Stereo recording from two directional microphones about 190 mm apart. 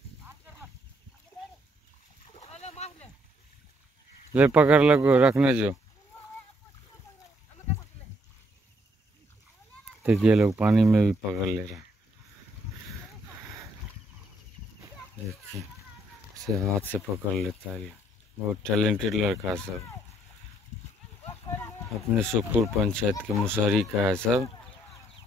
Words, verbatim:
ले पकड़ लगो रखने जो। देखिए लोग पानी में भी पकड़ ले रहा। देखिए से हाथ से पकड़ लेता है। बहुत टैलेंटेड लड़का सब। अपने सुखपुर पंचायत के मुसहरी का है सब।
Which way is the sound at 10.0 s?
5° right (ahead or behind).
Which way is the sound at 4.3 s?
5° right (ahead or behind).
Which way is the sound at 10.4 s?
15° right (ahead or behind).